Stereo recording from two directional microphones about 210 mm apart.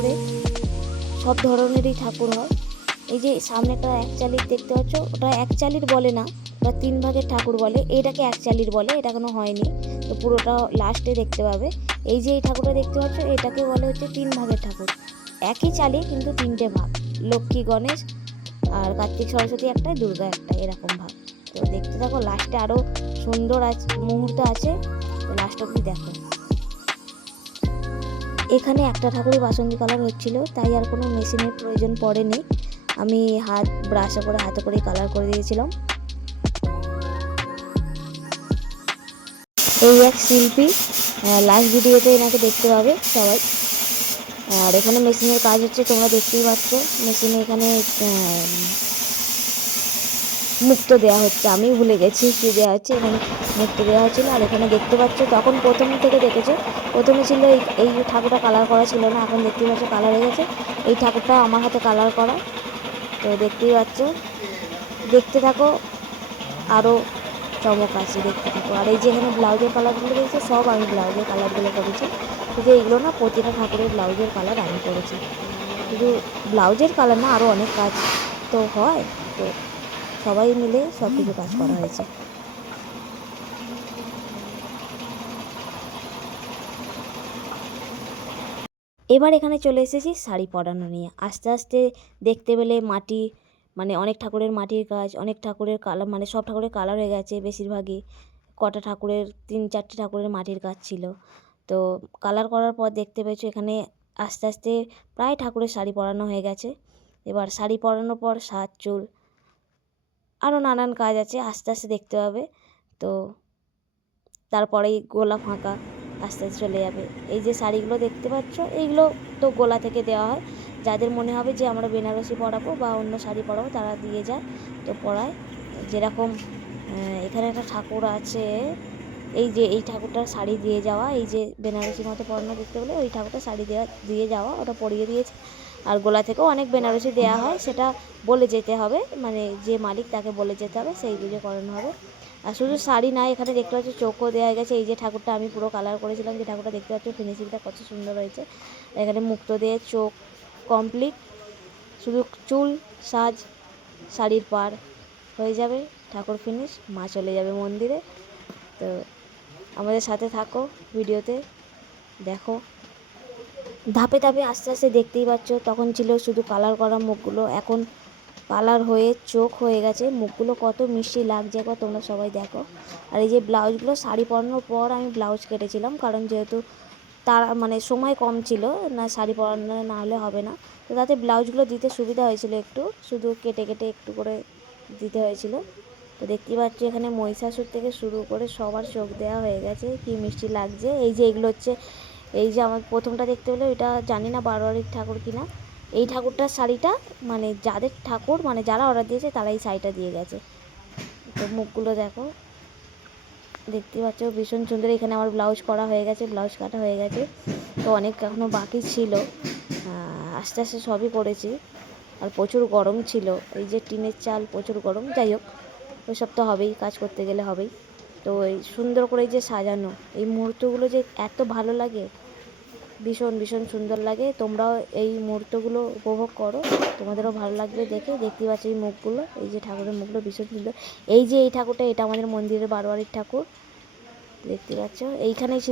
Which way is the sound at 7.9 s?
45° right (ahead or behind).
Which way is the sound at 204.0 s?
25° right (ahead or behind).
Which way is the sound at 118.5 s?
25° right (ahead or behind).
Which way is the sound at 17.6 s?
35° right (ahead or behind).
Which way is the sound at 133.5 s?
25° right (ahead or behind).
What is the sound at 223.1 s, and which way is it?
Speech, 20° right (ahead or behind).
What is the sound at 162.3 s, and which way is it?
Speech, 30° right (ahead or behind).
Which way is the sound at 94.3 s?
30° right (ahead or behind).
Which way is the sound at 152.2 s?
20° right (ahead or behind).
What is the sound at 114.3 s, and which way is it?
Speech, 25° right (ahead or behind).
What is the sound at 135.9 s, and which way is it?
A woman's voice, 25° right (ahead or behind).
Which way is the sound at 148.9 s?
25° right (ahead or behind).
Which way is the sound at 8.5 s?
40° right (ahead or behind).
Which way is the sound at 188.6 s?
35° right (ahead or behind).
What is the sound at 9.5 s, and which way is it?
Music, centre (ahead or behind).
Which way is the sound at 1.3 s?
50° right (ahead or behind).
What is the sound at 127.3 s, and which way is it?
A woman's voice, 30° right (ahead or behind).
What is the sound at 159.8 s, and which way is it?
Speech, 25° right (ahead or behind).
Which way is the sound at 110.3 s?
25° right (ahead or behind).